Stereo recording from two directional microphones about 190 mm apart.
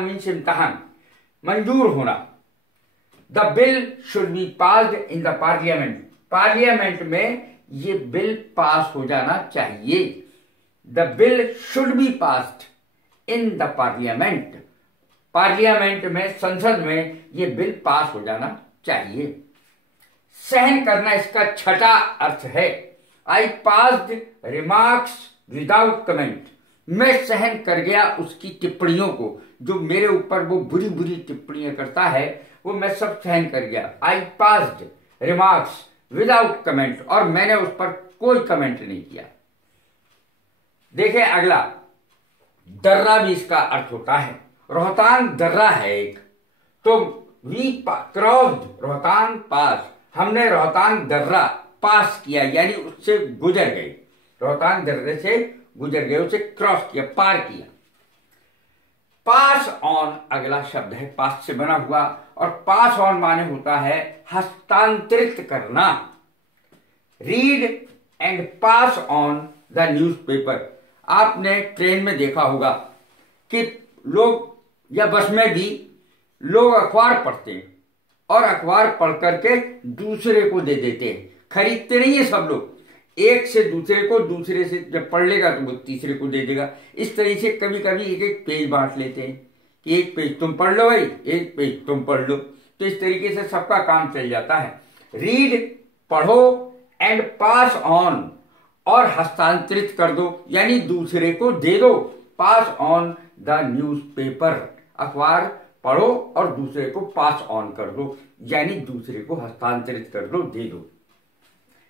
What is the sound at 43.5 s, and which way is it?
Speech, 25° left (ahead or behind).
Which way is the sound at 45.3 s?
25° left (ahead or behind).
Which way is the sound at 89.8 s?
20° left (ahead or behind).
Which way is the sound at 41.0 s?
10° left (ahead or behind).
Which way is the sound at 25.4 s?
15° left (ahead or behind).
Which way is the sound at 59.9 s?
30° left (ahead or behind).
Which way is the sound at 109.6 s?
15° left (ahead or behind).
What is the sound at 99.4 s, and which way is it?
Speech, 25° left (ahead or behind).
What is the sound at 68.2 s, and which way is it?
Speech, 15° left (ahead or behind).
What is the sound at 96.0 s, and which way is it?
Speech, 20° left (ahead or behind).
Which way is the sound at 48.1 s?
20° left (ahead or behind).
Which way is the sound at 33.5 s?
15° left (ahead or behind).